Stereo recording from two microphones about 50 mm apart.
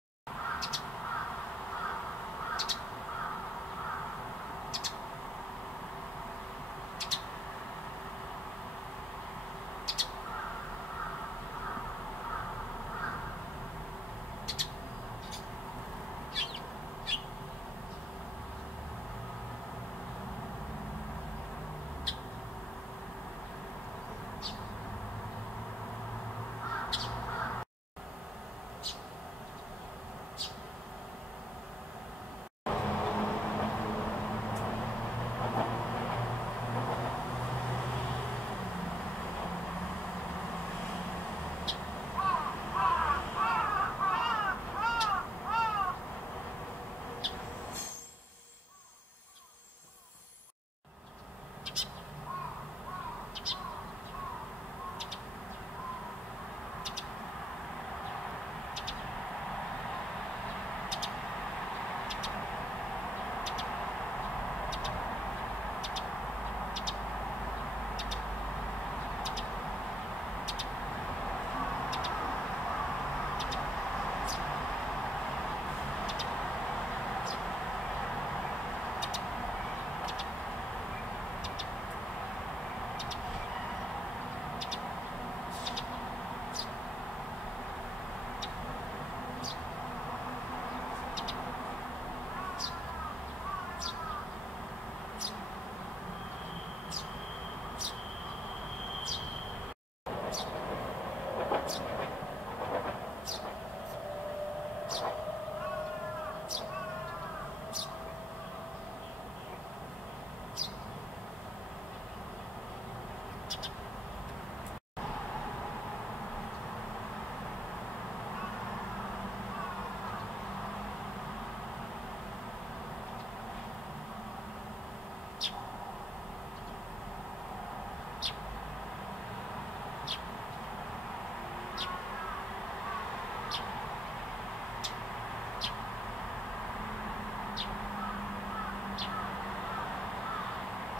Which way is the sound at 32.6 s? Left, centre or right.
Left.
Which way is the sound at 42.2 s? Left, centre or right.
Centre.